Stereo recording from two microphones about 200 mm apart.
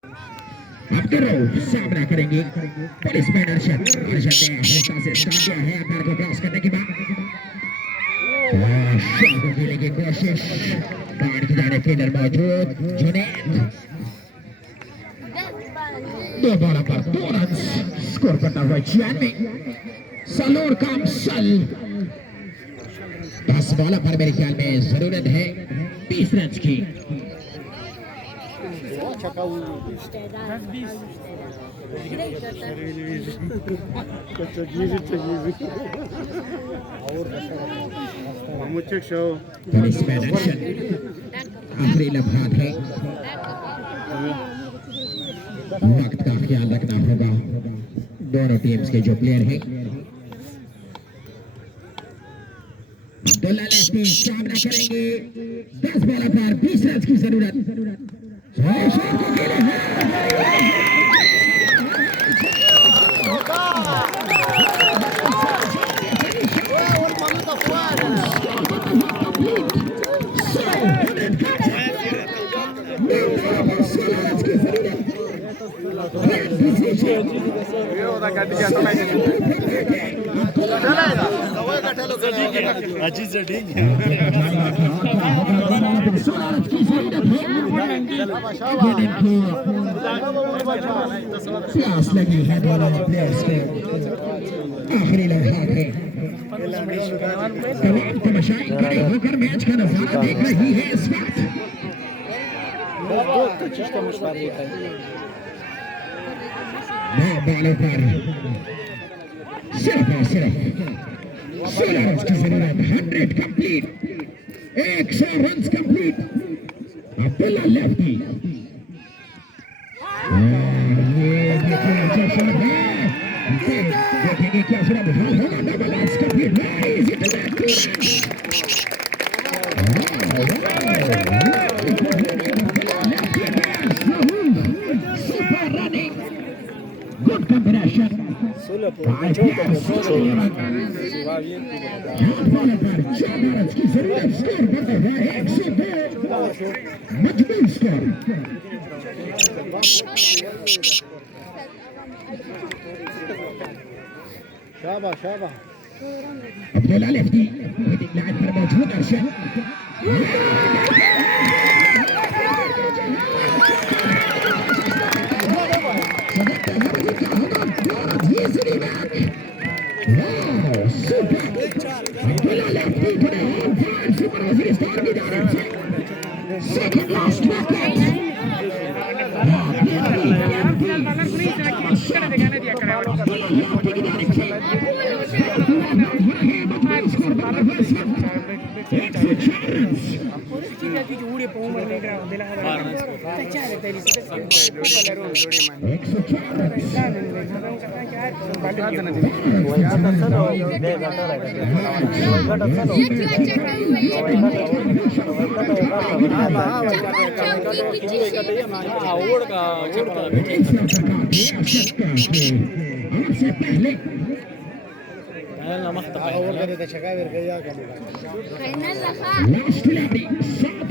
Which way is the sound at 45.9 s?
50° left (ahead or behind).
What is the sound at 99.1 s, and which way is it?
Speech, 55° left (ahead or behind).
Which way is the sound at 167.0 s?
50° left (ahead or behind).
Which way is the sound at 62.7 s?
10° left (ahead or behind).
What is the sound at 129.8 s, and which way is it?
Music, 55° left (ahead or behind).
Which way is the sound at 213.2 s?
65° left (ahead or behind).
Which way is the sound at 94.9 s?
45° left (ahead or behind).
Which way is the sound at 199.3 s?
55° left (ahead or behind).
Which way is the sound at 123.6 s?
55° left (ahead or behind).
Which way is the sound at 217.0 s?
40° right (ahead or behind).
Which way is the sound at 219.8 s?
65° left (ahead or behind).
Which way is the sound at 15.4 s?
15° left (ahead or behind).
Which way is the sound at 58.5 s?
55° left (ahead or behind).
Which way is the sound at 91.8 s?
30° left (ahead or behind).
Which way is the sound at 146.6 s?
60° left (ahead or behind).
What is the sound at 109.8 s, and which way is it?
Speech, 60° left (ahead or behind).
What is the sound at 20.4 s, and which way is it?
Speech, 25° left (ahead or behind).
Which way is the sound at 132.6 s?
55° left (ahead or behind).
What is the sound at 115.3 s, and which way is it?
Speech, 60° left (ahead or behind).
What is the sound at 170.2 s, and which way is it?
Music, 55° left (ahead or behind).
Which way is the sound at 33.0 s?
35° left (ahead or behind).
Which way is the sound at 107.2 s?
60° left (ahead or behind).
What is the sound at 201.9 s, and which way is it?
Speech, 50° left (ahead or behind).